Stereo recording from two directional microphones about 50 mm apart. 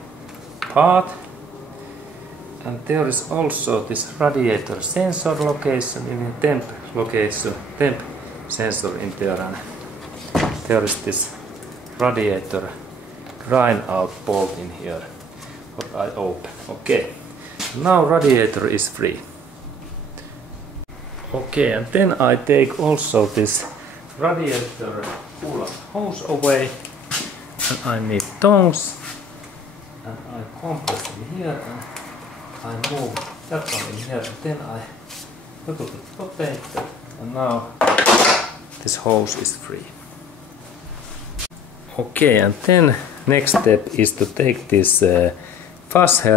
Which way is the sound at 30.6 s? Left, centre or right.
Centre.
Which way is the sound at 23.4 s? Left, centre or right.
Centre.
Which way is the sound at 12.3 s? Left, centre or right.
Right.